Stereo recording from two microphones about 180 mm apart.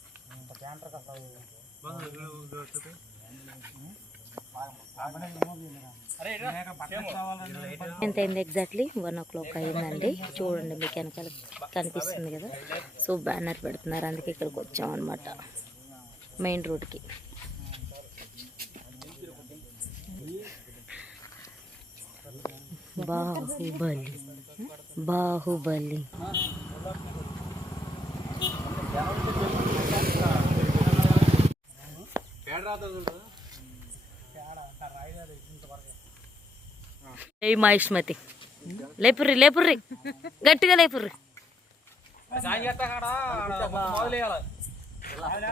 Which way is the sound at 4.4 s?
10° right (ahead or behind).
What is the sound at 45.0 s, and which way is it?
Speech, 55° left (ahead or behind).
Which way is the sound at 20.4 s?
10° right (ahead or behind).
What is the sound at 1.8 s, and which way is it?
Speech, 5° right (ahead or behind).